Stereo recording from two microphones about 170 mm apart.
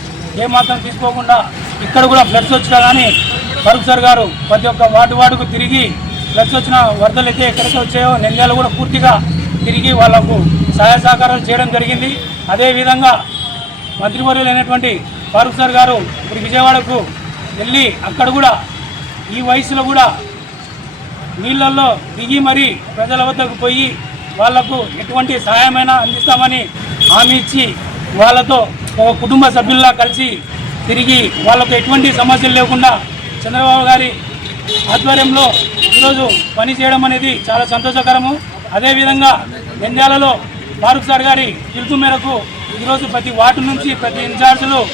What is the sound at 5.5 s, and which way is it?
Speech, 35° right (ahead or behind).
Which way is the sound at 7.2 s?
35° right (ahead or behind).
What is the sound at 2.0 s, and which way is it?
Speech, 35° right (ahead or behind).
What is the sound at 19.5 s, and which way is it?
Speech, 35° right (ahead or behind).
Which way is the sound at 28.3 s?
35° right (ahead or behind).